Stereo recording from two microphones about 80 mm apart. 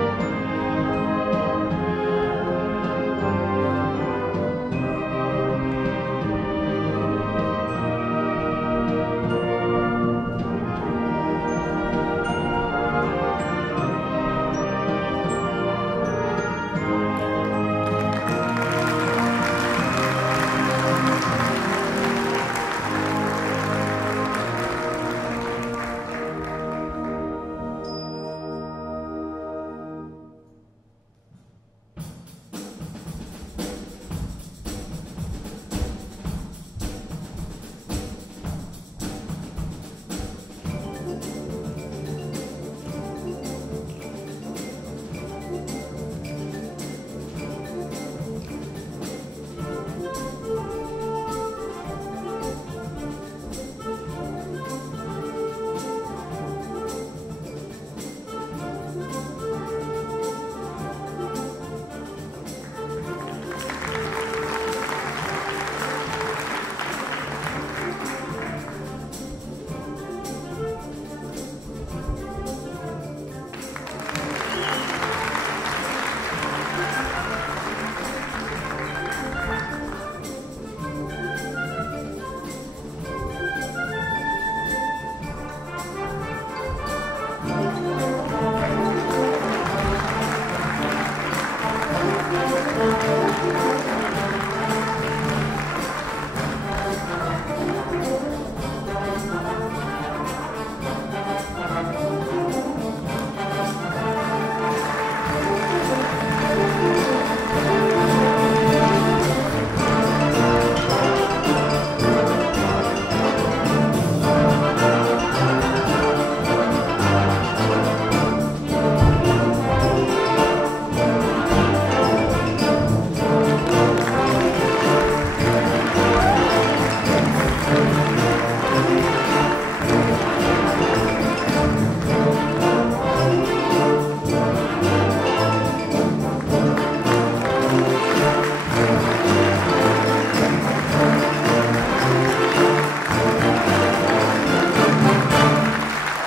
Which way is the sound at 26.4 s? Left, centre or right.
Right.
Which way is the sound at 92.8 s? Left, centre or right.
Centre.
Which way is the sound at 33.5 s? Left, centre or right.
Centre.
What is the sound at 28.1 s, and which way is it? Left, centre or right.
Music, centre.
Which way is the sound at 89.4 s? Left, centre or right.
Centre.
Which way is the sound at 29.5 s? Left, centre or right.
Centre.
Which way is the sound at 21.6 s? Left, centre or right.
Centre.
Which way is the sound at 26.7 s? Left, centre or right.
Centre.